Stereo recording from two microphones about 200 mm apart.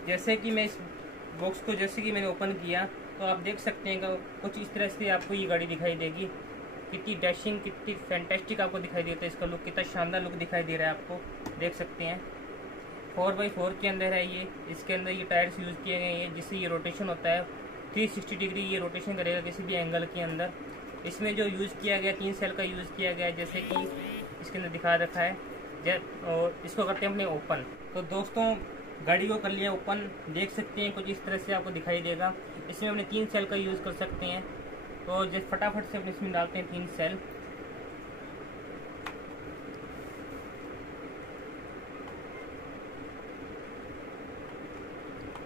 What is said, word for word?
जैसे कि मैं इस बॉक्स को जैसे कि मैंने ओपन किया तो आप देख सकते हैं कि कुछ इस तरह से आपको ये गाड़ी दिखाई देगी। कितनी डैशिंग, कितनी फैंटास्टिक आपको दिखाई देता है। इसका लुक कितना शानदार लुक दिखाई दे रहा है, आपको देख सकते हैं। फोर बाई फोर के अंदर है ये। इसके अंदर ये टायर्स यूज़ किए गए हैं जिससे ये रोटेशन होता है थ्री सिक्सटी डिग्री ये रोटेशन करेगा किसी भी एंगल के अंदर। इसमें जो यूज़ किया गया तीन सेल का यूज़ किया गया जैसे कि इसके अंदर दिखा रखा है। जब और इसको करते हैं अपने ओपन। तो दोस्तों गाड़ी को कर लिया ओपन, देख सकते हैं कुछ इस तरह से आपको दिखाई देगा। इसमें अपने तीन सेल का यूज़ कर सकते हैं। तो जैसे फटाफट से अपने इसमें डालते हैं तीन सेल।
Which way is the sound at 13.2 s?
20° right (ahead or behind).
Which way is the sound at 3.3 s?
20° right (ahead or behind).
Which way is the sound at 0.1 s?
20° right (ahead or behind).